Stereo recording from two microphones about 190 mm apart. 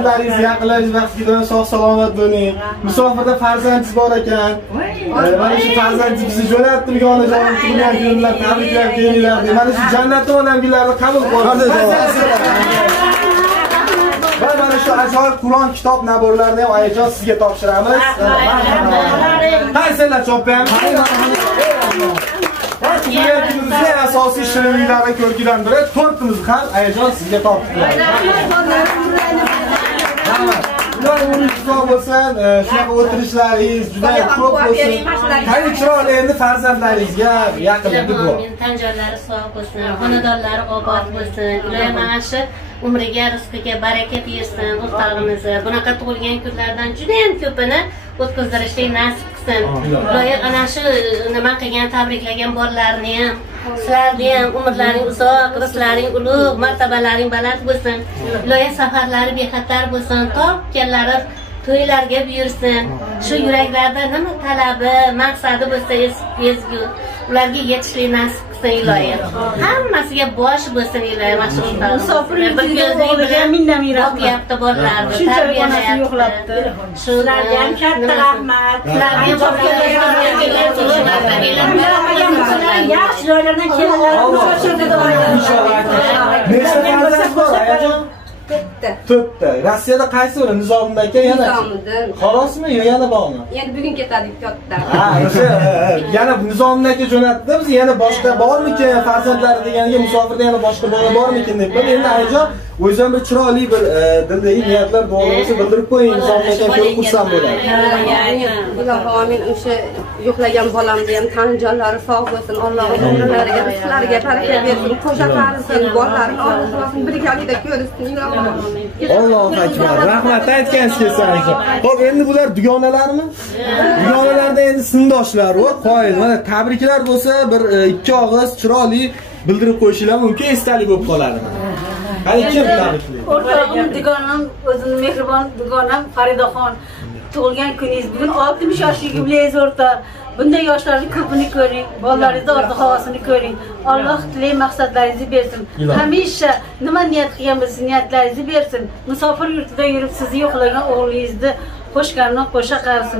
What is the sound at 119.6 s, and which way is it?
A man's voice, 55° left (ahead or behind).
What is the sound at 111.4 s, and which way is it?
A woman's voice, 5° right (ahead or behind).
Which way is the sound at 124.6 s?
40° left (ahead or behind).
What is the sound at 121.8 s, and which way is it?
A man's voice, 50° left (ahead or behind).